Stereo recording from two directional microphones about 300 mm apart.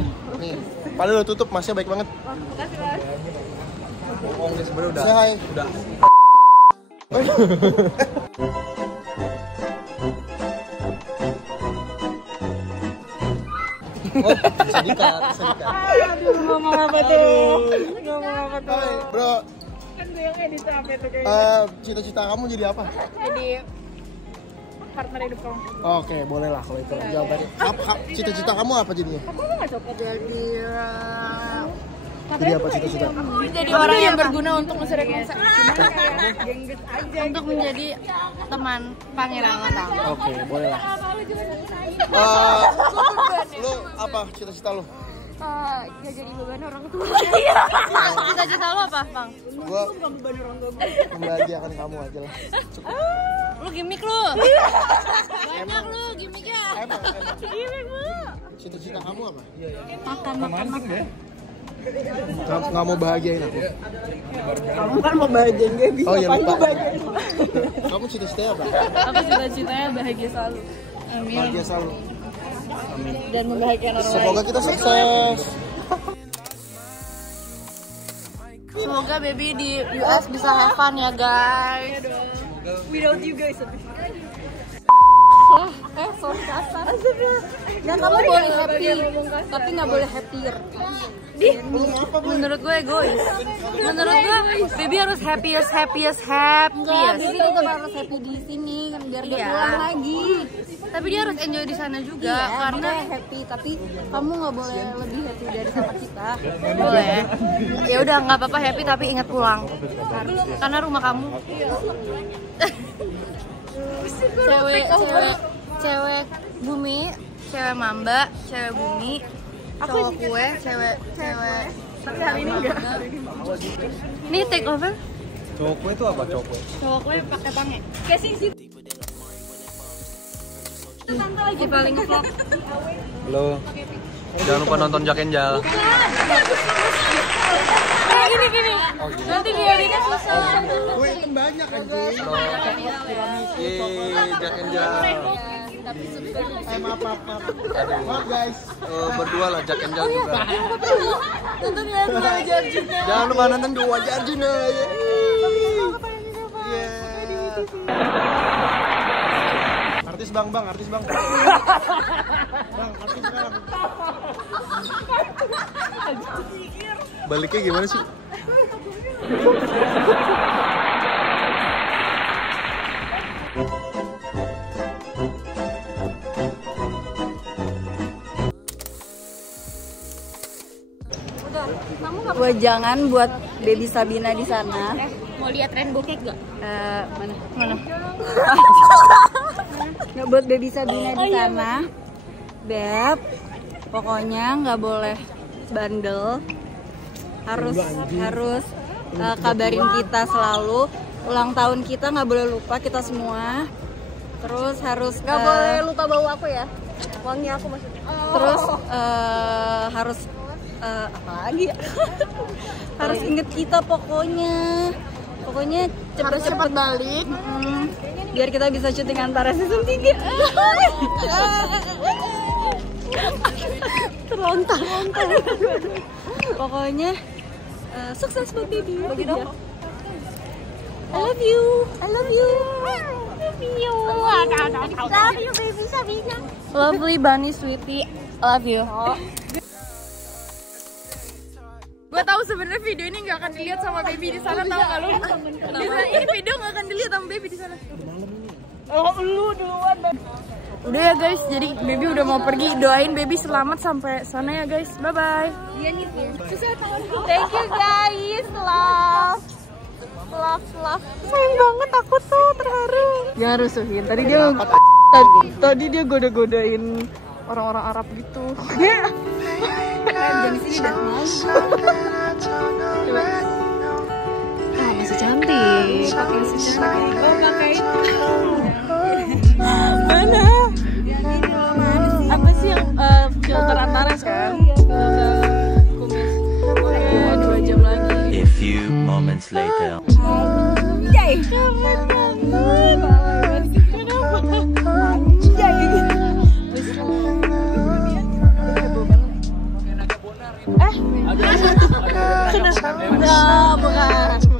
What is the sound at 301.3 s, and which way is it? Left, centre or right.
Music, right.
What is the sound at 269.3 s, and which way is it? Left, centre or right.
Music, centre.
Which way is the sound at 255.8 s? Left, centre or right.
Right.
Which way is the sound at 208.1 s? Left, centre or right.
Centre.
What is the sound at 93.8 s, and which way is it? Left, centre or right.
Chatter, centre.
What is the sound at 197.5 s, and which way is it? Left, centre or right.
Speech, centre.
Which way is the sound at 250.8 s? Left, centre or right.
Centre.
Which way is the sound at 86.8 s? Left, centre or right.
Right.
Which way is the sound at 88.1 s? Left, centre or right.
Right.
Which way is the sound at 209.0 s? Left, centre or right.
Centre.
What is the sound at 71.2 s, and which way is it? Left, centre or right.
Speech, centre.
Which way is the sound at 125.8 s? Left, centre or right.
Right.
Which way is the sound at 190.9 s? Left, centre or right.
Centre.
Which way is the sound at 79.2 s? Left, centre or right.
Centre.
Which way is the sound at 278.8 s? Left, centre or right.
Centre.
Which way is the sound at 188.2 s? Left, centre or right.
Centre.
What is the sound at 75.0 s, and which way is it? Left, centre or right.
Speech, centre.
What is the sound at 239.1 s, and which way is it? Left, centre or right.
Speech, centre.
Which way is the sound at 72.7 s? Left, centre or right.
Right.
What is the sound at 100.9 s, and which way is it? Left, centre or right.
Speech, centre.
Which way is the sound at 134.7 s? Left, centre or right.
Centre.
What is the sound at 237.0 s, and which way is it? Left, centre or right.
A woman's voice, centre.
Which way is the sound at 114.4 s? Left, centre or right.
Centre.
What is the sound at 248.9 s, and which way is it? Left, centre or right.
A woman's voice, centre.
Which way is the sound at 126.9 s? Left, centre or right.
Left.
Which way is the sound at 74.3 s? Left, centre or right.
Centre.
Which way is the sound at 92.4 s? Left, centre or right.
Centre.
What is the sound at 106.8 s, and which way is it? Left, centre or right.
Speech, centre.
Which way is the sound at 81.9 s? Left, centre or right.
Right.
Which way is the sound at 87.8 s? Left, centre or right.
Centre.